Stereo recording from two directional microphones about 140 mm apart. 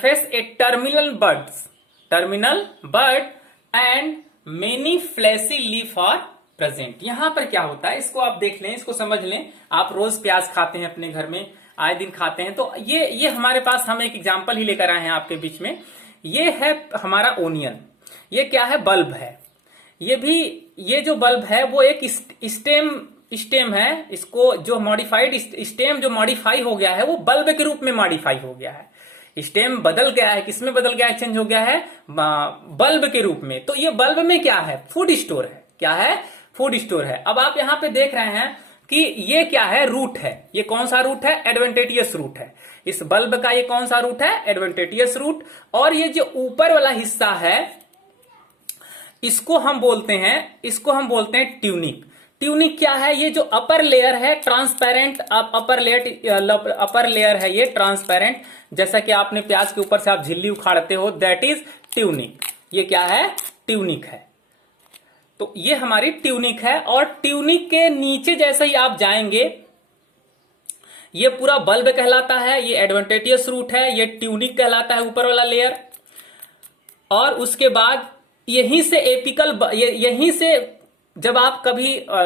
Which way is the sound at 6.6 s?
45° left (ahead or behind).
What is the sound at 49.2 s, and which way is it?
A woman's voice, 30° left (ahead or behind).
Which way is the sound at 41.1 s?
20° left (ahead or behind).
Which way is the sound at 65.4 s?
25° left (ahead or behind).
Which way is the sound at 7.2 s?
25° left (ahead or behind).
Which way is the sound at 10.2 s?
20° left (ahead or behind).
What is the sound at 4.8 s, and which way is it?
Speech, 50° left (ahead or behind).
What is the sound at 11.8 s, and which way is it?
A woman's voice, 10° left (ahead or behind).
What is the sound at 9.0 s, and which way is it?
Speech, 35° left (ahead or behind).